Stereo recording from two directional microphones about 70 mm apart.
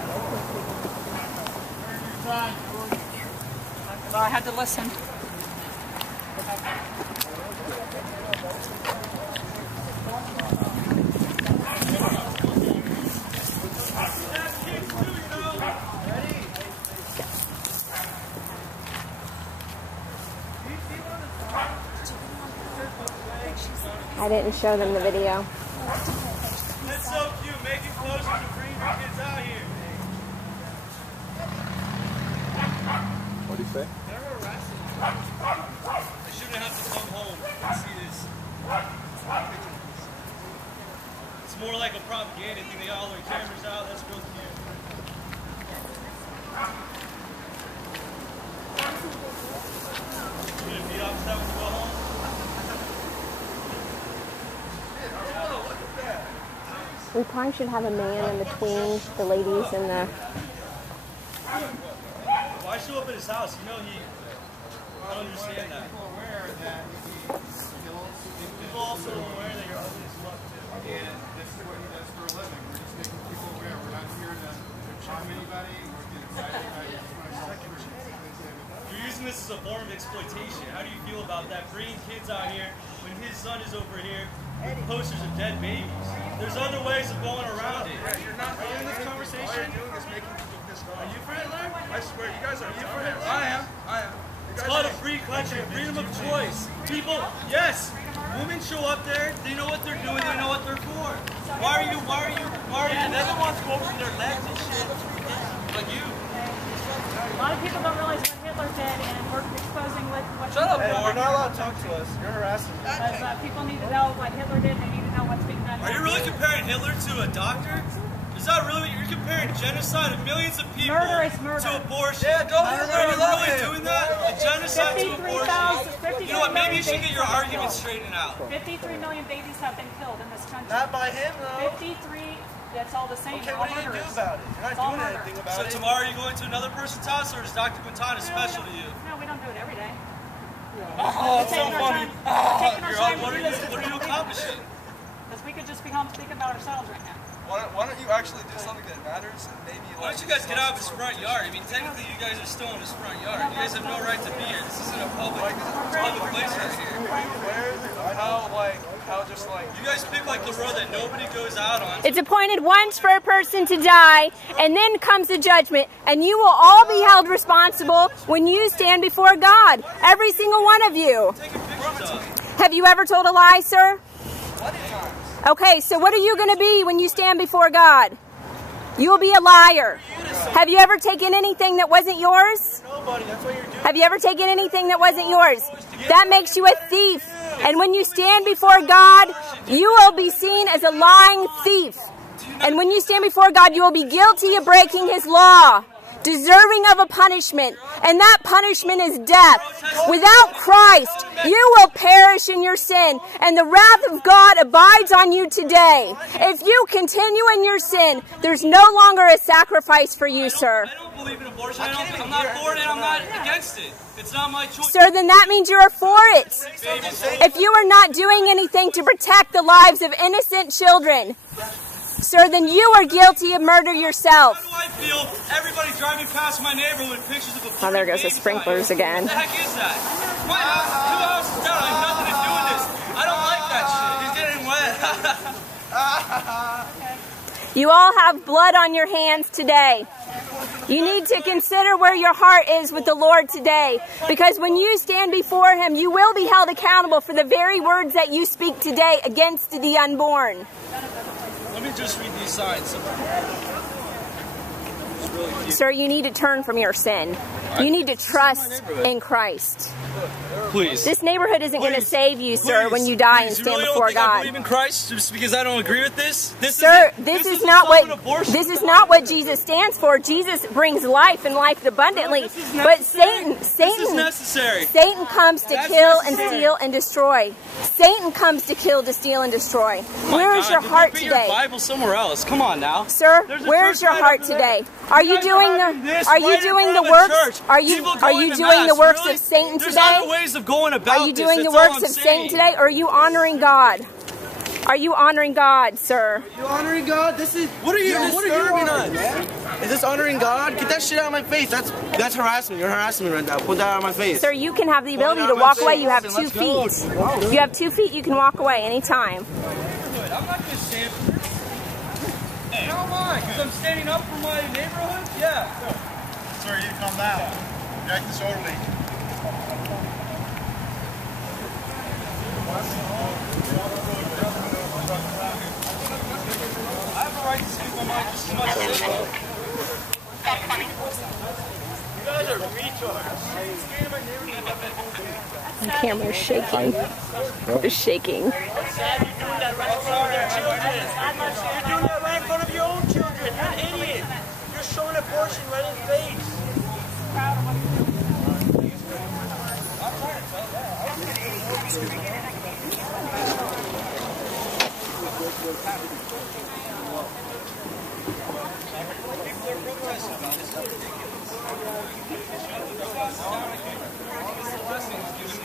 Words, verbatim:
I had to listen. I didn't show them the video. That's so cute, making clothes to bring your kids out here. What do you say? They're harassing you. They shouldn't have to come home and see this. It's more like a propaganda thing. They got all their cameras out. That's real cute. You gonna beat off that when you go home? We probably should have a man in between the ladies and the... Why show up at his house? You know he... I don't understand that. People are aware that people also aware that you're ugly as fuck too. And this is what he does for a living. We're just making people aware. We're not here to charm anybody or get excited about it. You're using this as a form of exploitation. How do you feel about that? Bringing kids out here when his son is over here with posters of dead babies. There's other ways of going around it. Yeah, you're not doing this conversation. All you're doing is making people pissed off. Are you for Hitler? I swear, you guys are. Are you for Hitler? I am. I am. It's called a free country, freedom of choice. People, yes, women show up there. They know what they're doing. They know what they're for. Why are you? Why are you? Why are you? They're the ones quoting their legs and shit. Like you. A lot of people don't realize what Hitler did, and we're exposing what. what Shut up! Hey, you're not allowed to talk to us. You're harassing us. Because uh, people need to know what Hitler did. They need to know what's being done. Are you really comparing Hitler to a doctor? Is that really what you're comparing? Genocide of millions of people murder is murder. to abortion? Yeah, don't Are you really him. doing that? A genocide to abortion? You know what? Maybe you should get your argument straightened out. fifty-three million babies have been killed in this country. Not by him, though. fifty-three. That's all the same. Okay, what do you do about it? You're not doing anything about it. So tomorrow you going to another person's house, or is Doctor Quintana special to you? No, we don't do it every day. Oh, it's so funny. What are you accomplishing? Because we could just be home thinking about ourselves right now. Why don't, why don't you actually do something that matters and maybe like... Why don't you guys get out of his front yard? I mean, technically you guys are still in his front yard. You guys have no right to be here. This isn't a public, public place right here. Are you aware of how, like, how just like... You guys pick like the road that nobody goes out on. It's appointed once for a person to die, and then comes the judgment, and you will all be held responsible when you stand before God. Every single one of you. Have you ever told a lie, sir? Plenty of times. Okay, so what are you going to be when you stand before God? You will be a liar. Have you ever taken anything that wasn't yours? Have you ever taken anything that wasn't yours? That makes you a thief. And when you stand before God, you will be seen as a lying thief. And when you stand before God, you will be guilty of breaking His law, deserving of a punishment, and that punishment is death. Without Christ, you will perish in your sin, and the wrath of God abides on you today. If you continue in your sin, there's no longer a sacrifice for you, sir. I don't believe in abortion. I don't, I'm not for it, and I'm not against it. It's not my choice. Sir, then that means you are for it. If you are not doing anything to protect the lives of innocent children, sir, then you are guilty of murder yourself. How do I feel everybody driving past my neighborhood with pictures of a... Oh, there goes the sprinklers again. What the heck is that? My house, two houses down. I have nothing to do with this. I don't like that shit. He's getting wet. You all have blood on your hands today. You need to consider where your heart is with the Lord today, because when you stand before Him, you will be held accountable for the very words that you speak today against the unborn. Let me just read these signs. Really Sir, you need to turn from your sin. You need to trust in Christ. Please. This neighborhood isn't going to save you, sir, Please. when you die Please. and stand you really before don't think God. I believe in Christ just because I don't agree with this? this sir, is this, this is not what this is not what Jesus stands for. Jesus brings life and life abundantly. No, but Satan, Satan, this is necessary. Satan comes to That's kill necessary. and steal and destroy. Satan comes to kill, to steal, and destroy. Oh where God, is your heart today? Your Bible somewhere else. Come on now, sir. Where is your right heart today? Are you doing the Are you doing the works? Are you are you doing the works of Satan today? Ways of going about are you doing this. the works of Satan today, or are you honoring God? Are you honoring God, sir? Are you honoring God? This is what are you? What are you doing on? Is this honoring God? Get that shit out of my face. That's that's harassment. You're harassing me right now. Put that out of my face. Sir, you can have the ability to walk away. You have two feet. You have two feet. You can walk away anytime. I'm not gonna stand. Come on, because I'm standing up for my neighborhood. Yeah. Sir, you calm down. You're acting disorderly. I have a right to speak my mind just as much as you. You guys are retards. The camera's shaking. It's shaking. You're doing that right in front of your own children. You're an idiot. You're showing abortion right in the face. People are protesting about this. It's ridiculous.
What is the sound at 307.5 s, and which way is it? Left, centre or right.
Speech, left.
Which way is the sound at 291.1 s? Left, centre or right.
Left.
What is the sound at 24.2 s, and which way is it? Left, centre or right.
A woman's voice, left.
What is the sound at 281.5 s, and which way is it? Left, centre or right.
Speech, centre.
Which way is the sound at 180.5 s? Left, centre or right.
Left.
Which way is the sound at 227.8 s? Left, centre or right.
Left.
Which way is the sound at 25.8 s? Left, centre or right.
Left.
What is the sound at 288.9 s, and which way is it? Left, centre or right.
Speech, left.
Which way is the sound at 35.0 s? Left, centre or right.
Left.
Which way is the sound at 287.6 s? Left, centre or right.
Left.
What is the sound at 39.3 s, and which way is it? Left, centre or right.
Speech, left.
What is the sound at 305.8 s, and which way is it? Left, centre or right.
Speech, left.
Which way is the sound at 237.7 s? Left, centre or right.
Left.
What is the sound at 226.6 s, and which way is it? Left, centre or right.
A man's voice, right.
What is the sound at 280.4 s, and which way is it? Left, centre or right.
Speech, left.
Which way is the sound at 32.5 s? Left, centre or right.
Left.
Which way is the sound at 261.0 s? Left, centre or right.
Left.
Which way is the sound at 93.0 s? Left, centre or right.
Centre.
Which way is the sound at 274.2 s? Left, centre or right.
Centre.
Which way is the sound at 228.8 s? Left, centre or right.
Left.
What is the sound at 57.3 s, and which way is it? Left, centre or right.
Speech, left.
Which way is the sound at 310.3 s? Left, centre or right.
Right.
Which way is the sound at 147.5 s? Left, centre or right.
Centre.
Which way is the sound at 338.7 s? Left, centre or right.
Centre.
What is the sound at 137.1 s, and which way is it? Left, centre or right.
Speech, centre.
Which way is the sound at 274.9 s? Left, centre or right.
Left.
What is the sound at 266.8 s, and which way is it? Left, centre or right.
A woman's voice, left.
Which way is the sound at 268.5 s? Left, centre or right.
Left.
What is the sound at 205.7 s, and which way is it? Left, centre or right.
Speech, left.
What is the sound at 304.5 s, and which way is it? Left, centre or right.
Speech, left.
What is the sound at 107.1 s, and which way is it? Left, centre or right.
Speech, centre.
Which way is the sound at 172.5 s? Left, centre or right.
Left.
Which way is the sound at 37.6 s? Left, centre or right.
Left.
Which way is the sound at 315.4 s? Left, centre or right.
Centre.